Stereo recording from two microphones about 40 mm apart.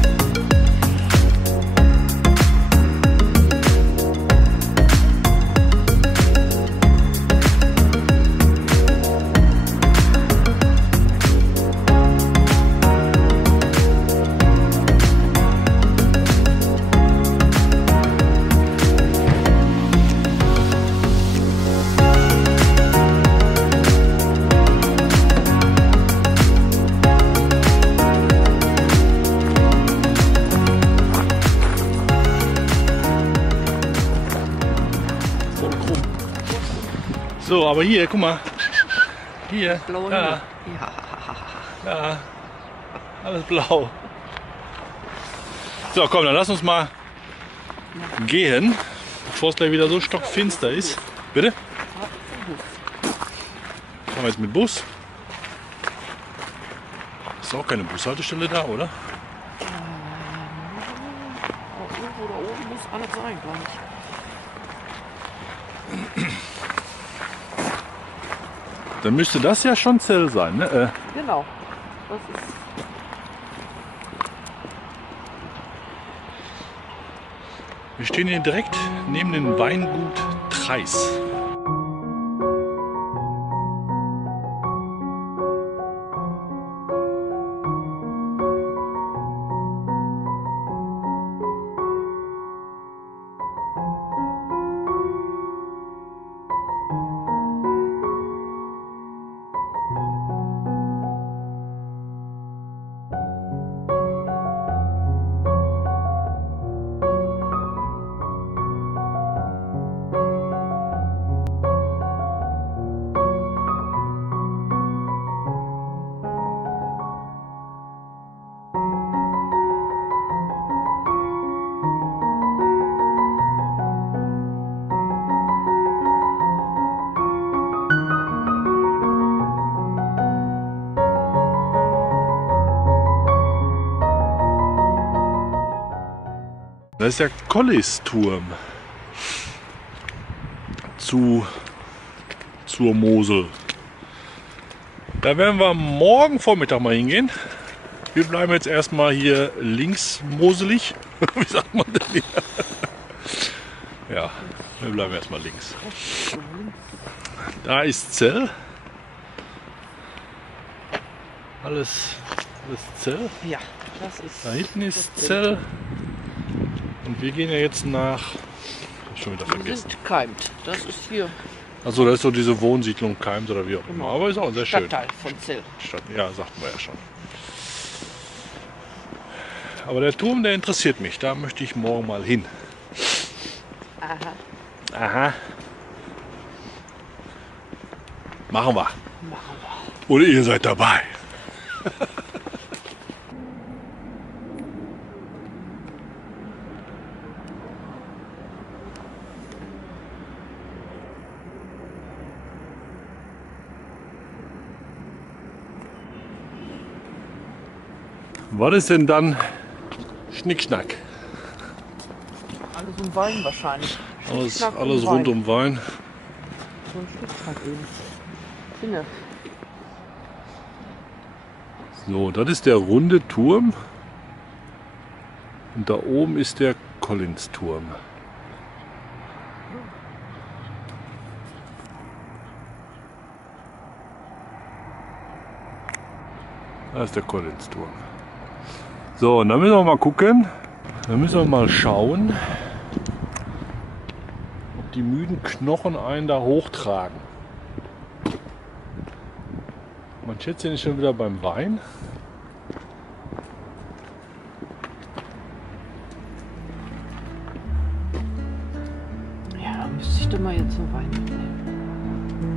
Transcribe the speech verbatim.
So, aber hier, guck mal. Hier. Blau, ja. Ja. Ja. Alles blau. So, komm, dann lass uns mal gehen, bevor es gleich wieder so stockfinster ist. Bitte? Fahren wir jetzt mit Bus? Ist auch keine Bushaltestelle da, oder? Irgendwo da oben muss alles sein, glaube ich. Dann müsste das ja schon Zell sein, ne? Äh. Genau. Das ist Wir stehen hier direkt neben dem Weingut Treis. Das ist der Collisturm zu, zur Mosel. Da werden wir morgen Vormittag mal hingehen. Wir bleiben jetzt erstmal hier links moselig. Wie sagt man denn hier? Ja, wir bleiben erstmal links. Da ist Zell. Alles, alles Zell. Ja, das ist. Da hinten ist Zell. Und wir gehen ja jetzt nach. Ich hab schon wieder vergessen. Das ist Keimt. Das ist hier. Also da ist so diese Wohnsiedlung Keimt oder wie auch immer. Aber ist auch sehr schön. Stadtteil von Zell. Stadt, ja, sagten wir ja schon. Aber der Turm, der interessiert mich. Da möchte ich morgen mal hin. Aha. Aha. Machen wir. Machen wir. Oder ihr seid dabei. Was ist denn dann Schnickschnack? Alles um Wein wahrscheinlich. Alles, alles um rund Wein. um Wein. So ein Schnickschnack eben. Finde. So, das ist der runde Turm. Und da oben ist der Collinsturm. Da ist der Collinsturm. So, und dann müssen wir mal gucken, dann müssen wir mal schauen, ob die müden Knochen einen da hochtragen. Man Schätzchen ist schon wieder beim Wein. Ja, da müsste ich doch mal jetzt einen Wein nehmen.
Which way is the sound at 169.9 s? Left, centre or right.
Left.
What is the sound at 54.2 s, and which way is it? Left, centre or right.
Speech, centre.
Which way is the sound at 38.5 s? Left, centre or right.
Right.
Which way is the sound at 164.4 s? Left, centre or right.
Right.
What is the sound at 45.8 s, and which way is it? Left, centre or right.
Speech, centre.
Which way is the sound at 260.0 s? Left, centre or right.
Right.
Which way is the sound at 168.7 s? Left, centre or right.
Centre.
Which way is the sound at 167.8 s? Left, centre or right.
Centre.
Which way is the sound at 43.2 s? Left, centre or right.
Right.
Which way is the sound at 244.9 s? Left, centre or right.
Centre.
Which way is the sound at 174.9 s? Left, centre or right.
Left.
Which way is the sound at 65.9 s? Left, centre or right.
Centre.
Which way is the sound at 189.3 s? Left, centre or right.
Left.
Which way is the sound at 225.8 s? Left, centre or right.
Centre.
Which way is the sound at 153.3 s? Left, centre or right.
Centre.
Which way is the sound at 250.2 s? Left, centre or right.
Centre.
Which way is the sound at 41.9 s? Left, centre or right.
Right.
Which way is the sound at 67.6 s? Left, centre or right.
Left.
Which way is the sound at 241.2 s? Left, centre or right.
Right.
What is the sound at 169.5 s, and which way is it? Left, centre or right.
Speech, left.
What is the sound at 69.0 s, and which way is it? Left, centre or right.
Speech, left.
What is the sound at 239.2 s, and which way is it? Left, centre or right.
Speech, centre.